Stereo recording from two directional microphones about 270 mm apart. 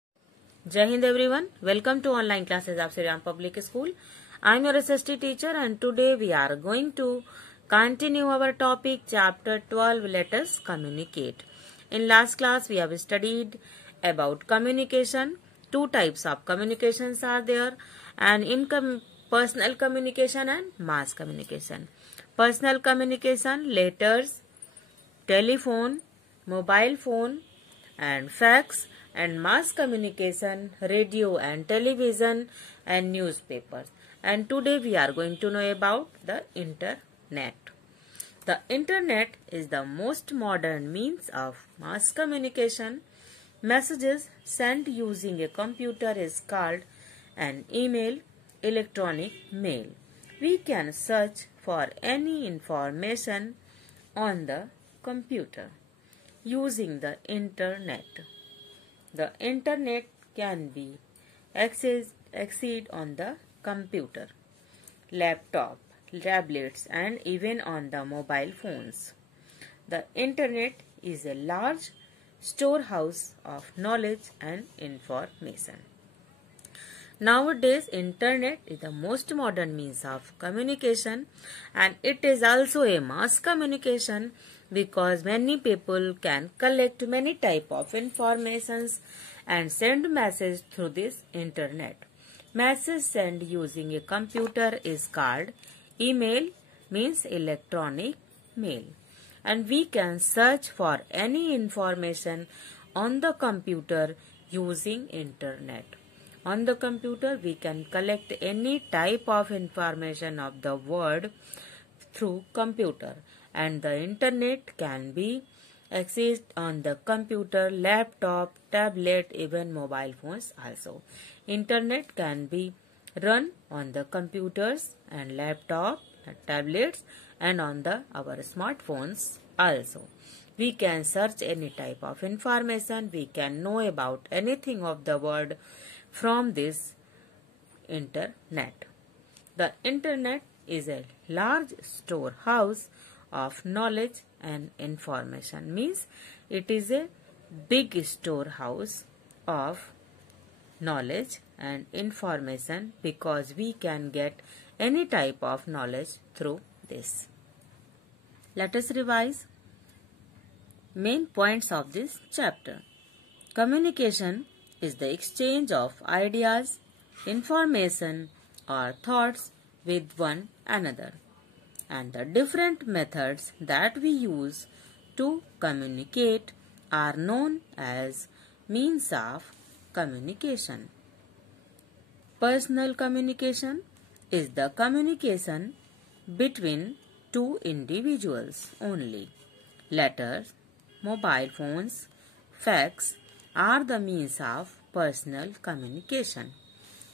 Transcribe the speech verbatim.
Jai Hind everyone. Welcome to online classes of Sri Ram Public School. I am your S S T teacher and today we are going to continue our topic chapter twelve. Let us communicate. In last class we have studied about communication. Two types of communications are there, and in com personal communication and mass communication. Personal communication, letters, telephone, mobile phone and fax, and mass communication, radio and television and newspapers. And today we are going to know about the internet. The internet is the most modern means of mass communication. Messages sent using a computer is called an email, electronic mail. We can search for any information on the computer using the internet. The internet can be accessed, accessed on the computer, laptop, tablets and even on the mobile phones. The internet is a large storehouse of knowledge and information. Nowadays, internet is the most modern means of communication, and it is also a mass communication because many people can collect many type of informations and send message through this internet. Message sent using a computer is called email, means electronic mail, and we can search for any information on the computer using internet. On the computer we can collect any type of information of the world through computer, and the internet can be accessed on the computer, laptop, tablet, even mobile phones also. Internet can be run on the computers and laptop, and tablets and on the our smartphones also. We can search any type of information, we can know about anything of the world from this internet. The internet is a large storehouse of knowledge and information, means it is a big storehouse of knowledge and information because we can get any type of knowledge through this. Let us revise main points of this chapter. Communication is the exchange of ideas, information or thoughts with one another, and the different methods that we use to communicate are known as means of communication. Personal communication is the communication between two individuals only. Letters, mobile phones, fax are the means of personal communication.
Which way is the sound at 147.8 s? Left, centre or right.
Centre.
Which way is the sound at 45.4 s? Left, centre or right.
Centre.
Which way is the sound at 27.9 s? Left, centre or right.
Centre.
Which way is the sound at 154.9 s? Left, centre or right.
Centre.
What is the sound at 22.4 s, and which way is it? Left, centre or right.
Speech, centre.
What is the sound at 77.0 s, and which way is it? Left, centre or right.
Speech, centre.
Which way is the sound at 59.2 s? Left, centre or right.
Centre.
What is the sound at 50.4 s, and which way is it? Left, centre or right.
A woman's voice, centre.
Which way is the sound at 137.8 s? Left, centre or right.
Centre.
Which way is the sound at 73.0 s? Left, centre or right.
Centre.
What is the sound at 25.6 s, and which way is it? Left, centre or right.
Speech, centre.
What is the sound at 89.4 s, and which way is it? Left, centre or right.
A woman's voice, centre.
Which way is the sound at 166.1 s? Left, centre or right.
Centre.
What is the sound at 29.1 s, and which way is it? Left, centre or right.
Speech, centre.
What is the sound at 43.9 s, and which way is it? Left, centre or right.
A woman's voice, centre.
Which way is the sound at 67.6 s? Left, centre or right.
Centre.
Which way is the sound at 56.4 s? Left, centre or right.
Centre.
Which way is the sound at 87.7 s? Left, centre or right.
Centre.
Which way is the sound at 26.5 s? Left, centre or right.
Centre.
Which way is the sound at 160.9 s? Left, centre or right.
Centre.